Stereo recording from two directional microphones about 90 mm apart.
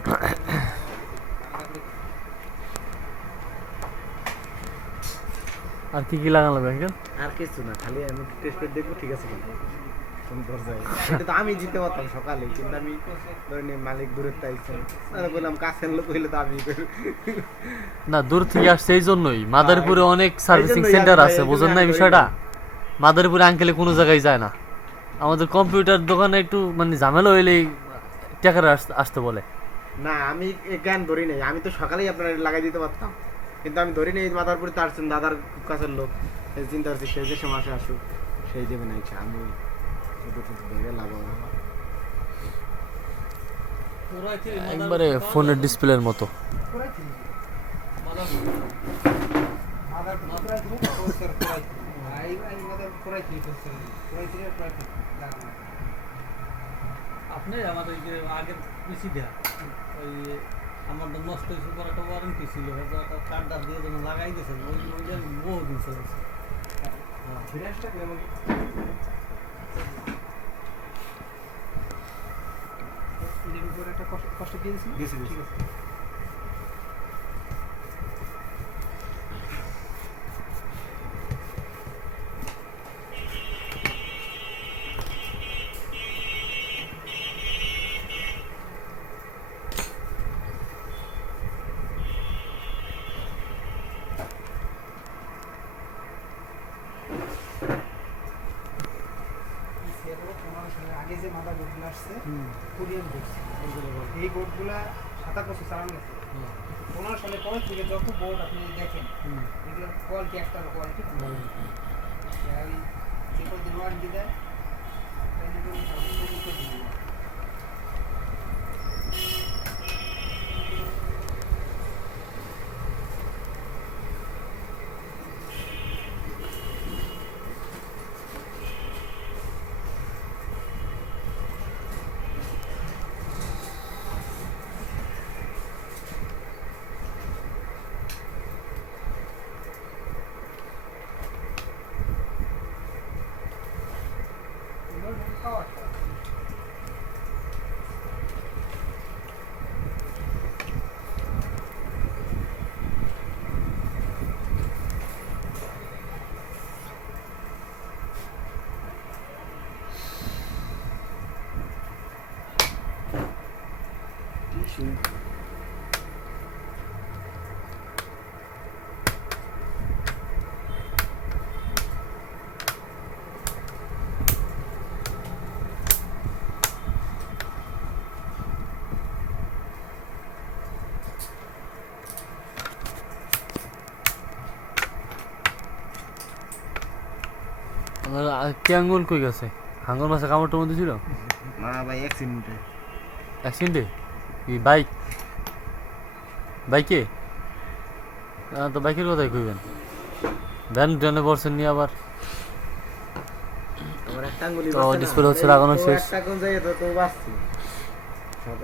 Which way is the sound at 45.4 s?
40° right (ahead or behind).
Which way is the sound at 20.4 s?
30° left (ahead or behind).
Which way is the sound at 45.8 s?
55° right (ahead or behind).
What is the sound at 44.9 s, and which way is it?
Speech, 10° right (ahead or behind).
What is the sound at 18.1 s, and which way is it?
Speech, 20° left (ahead or behind).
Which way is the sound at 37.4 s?
5° left (ahead or behind).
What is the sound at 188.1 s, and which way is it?
Speech, 5° left (ahead or behind).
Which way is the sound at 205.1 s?
40° right (ahead or behind).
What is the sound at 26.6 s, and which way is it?
Speech, 25° left (ahead or behind).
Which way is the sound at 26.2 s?
50° left (ahead or behind).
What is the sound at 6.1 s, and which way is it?
Speech, 25° right (ahead or behind).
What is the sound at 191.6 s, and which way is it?
Speech, 15° left (ahead or behind).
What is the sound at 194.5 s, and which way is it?
Speech, 15° left (ahead or behind).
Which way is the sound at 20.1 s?
50° left (ahead or behind).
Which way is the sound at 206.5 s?
10° right (ahead or behind).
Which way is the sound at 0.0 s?
5° right (ahead or behind).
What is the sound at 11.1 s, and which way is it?
A man's voice, 5° left (ahead or behind).